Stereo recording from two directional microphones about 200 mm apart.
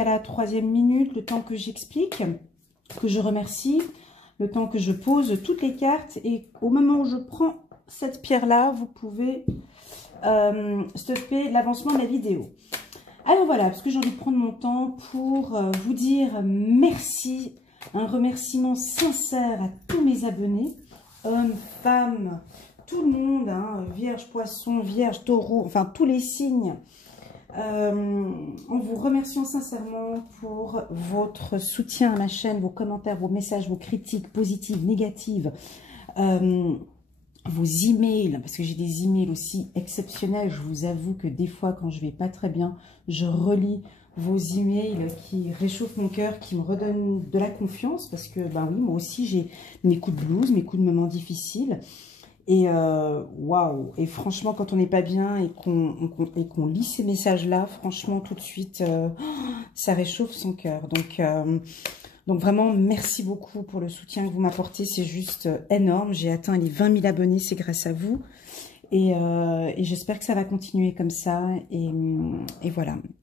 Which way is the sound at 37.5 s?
35° left (ahead or behind).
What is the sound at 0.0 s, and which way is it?
Speech, 35° left (ahead or behind).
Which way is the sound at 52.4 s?
40° left (ahead or behind).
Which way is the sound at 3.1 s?
30° left (ahead or behind).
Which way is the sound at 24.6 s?
45° left (ahead or behind).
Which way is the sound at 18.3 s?
30° left (ahead or behind).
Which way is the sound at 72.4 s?
50° left (ahead or behind).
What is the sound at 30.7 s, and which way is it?
Speech, 45° left (ahead or behind).